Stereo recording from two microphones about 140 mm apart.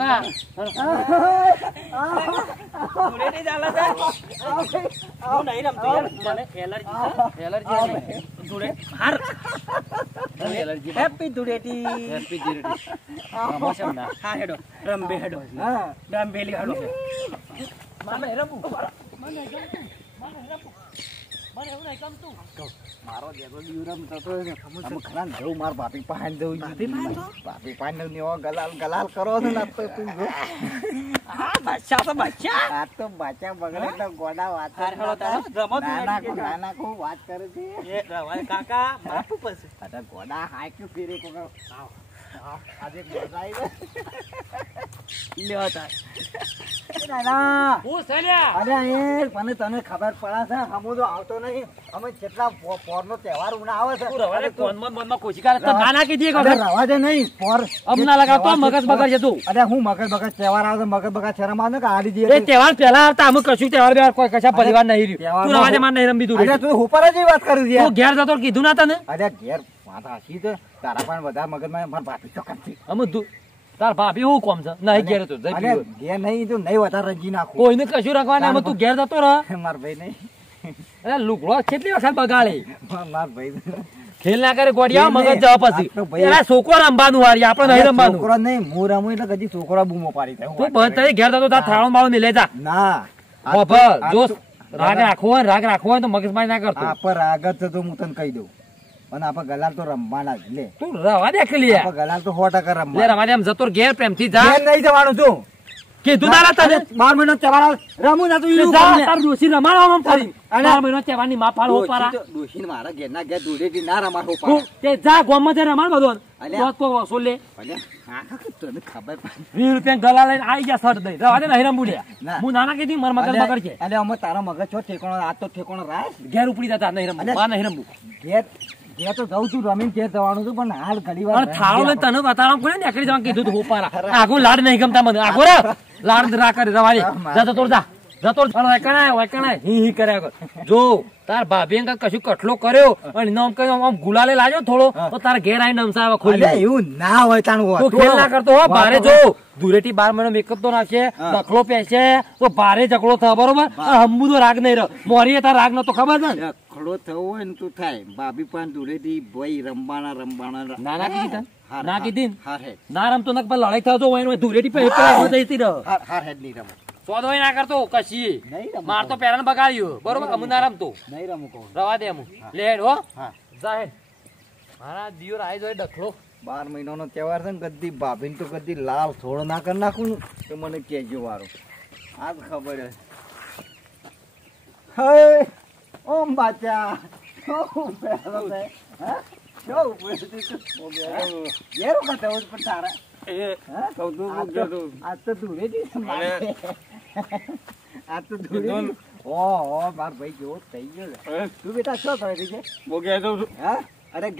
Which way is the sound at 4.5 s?
Centre (ahead or behind).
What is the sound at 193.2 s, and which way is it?
Speech, 10° right (ahead or behind).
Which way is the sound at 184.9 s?
10° left (ahead or behind).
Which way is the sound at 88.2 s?
25° right (ahead or behind).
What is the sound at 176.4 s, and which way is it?
Speech, 5° left (ahead or behind).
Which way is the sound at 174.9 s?
10° left (ahead or behind).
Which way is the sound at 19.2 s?
70° left (ahead or behind).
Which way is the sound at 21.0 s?
90° left.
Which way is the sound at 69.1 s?
15° right (ahead or behind).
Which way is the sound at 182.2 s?
5° left (ahead or behind).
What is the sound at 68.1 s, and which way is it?
Speech, centre (ahead or behind).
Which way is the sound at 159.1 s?
Centre (ahead or behind).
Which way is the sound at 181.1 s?
5° left (ahead or behind).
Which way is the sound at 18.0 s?
30° left (ahead or behind).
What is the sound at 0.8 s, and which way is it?
Speech, 20° right (ahead or behind).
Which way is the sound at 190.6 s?
90° left.